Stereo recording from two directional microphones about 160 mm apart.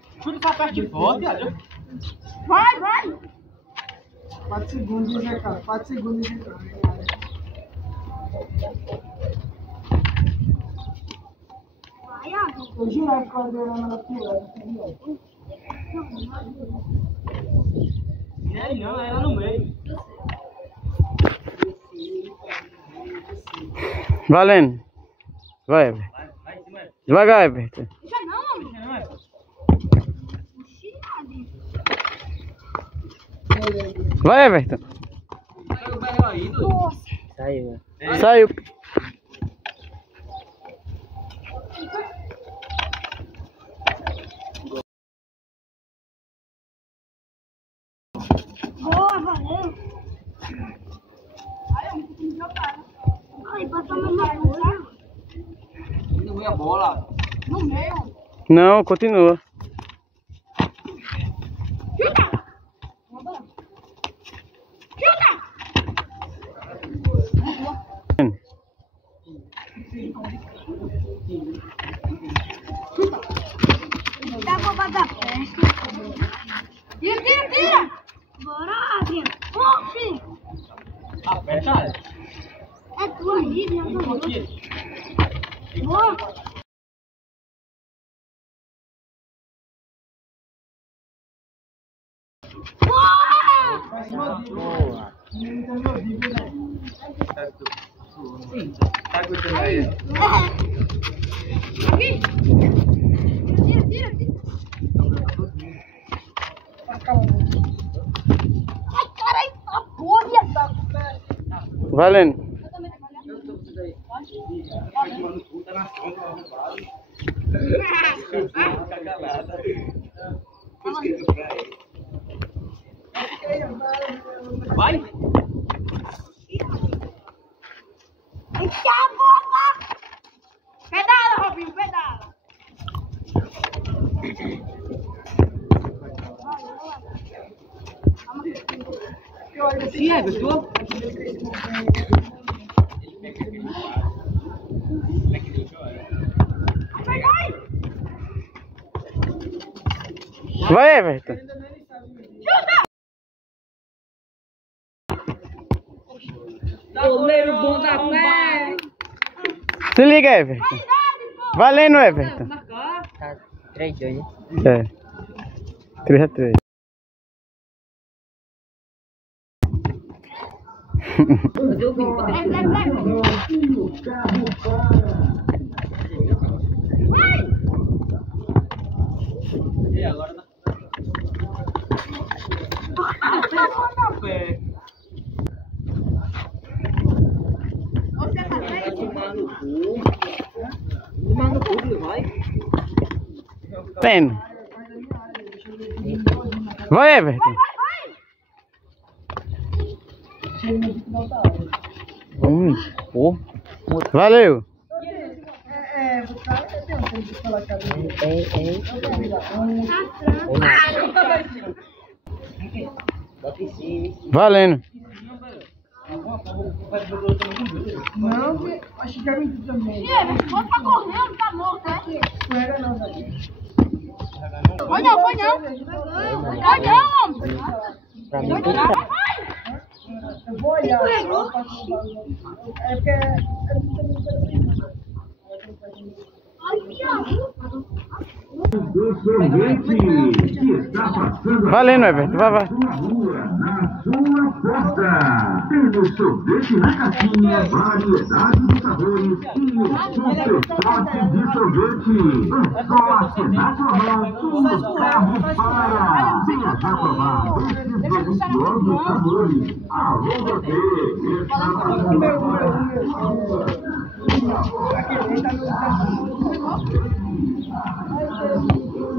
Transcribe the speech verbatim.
Fui no sapato de volta, olha. Vai, vai. quatro segundos, né, cara? quatro segundos, né, cara? Vai, ó. Eu juro que quando eu era na pior. Não, não, ela no meio. Valendo. Vai, vai. Devagar, Beto. Já não, já não é. Vai, Everton. Saiu. Saiu. Boa, valeu. Ai, passou mais uma coisa. Não é a bola. No meio. Não, continua. Chuta! Chuta! Dá pra bater festa. Tira, tira, tira! Bora, Adriano. Oxi! Aperta. É tua aí, Boa! Boa! Tá gostando aí? Aqui! Tira, tira, tira! Ai, caralho, a porra da... Valendo! Vai! Enche a boca! Pedala, Robinho, pedala! Sim, é, gostou? Vai, Everton. Chuta! Goleiro bom da pé. Se liga, Everton. Valendo, Everton. Tá três a dois. É. três a três. E agora tá. Você tá bem? Tomar no cu. Tomar no cu, não vai? Tem. Vai, Everton. Vai, vai, vai. Hum, pô. Valeu. É, você tem um tempo de falar a cabeça. É, é. Valendo. Não, acho que era um também. Você tá correndo, tá morto, né? Não era não, velho. Foi não, foi não. Foi não, homem. Pra mim, eu vou olhar. É porque é muito também. Do sorvete que está passando. Valendo, Everton, vai, vai. Na sua porta. Temos sorvete na caixinha, variedade de sabores e o super pote de sorvete. É só assinar sua mão e o carro para. Venha já provar esses deliciosos sabores. Alô, você, está passando agora. Aqui, ele está no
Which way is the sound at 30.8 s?
30° right (ahead or behind).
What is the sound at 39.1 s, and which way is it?
Chewing, centre (ahead or behind).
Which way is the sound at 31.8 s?
15° left (ahead or behind).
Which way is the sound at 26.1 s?
60° left (ahead or behind).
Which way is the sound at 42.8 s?
Centre (ahead or behind).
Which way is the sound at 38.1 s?
10° right (ahead or behind).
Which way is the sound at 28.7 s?
50° left (ahead or behind).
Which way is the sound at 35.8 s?
20° right (ahead or behind).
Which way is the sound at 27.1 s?
5° right (ahead or behind).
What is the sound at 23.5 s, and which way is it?
Typing, centre (ahead or behind).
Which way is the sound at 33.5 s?
Centre (ahead or behind).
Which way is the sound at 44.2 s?
Centre (ahead or behind).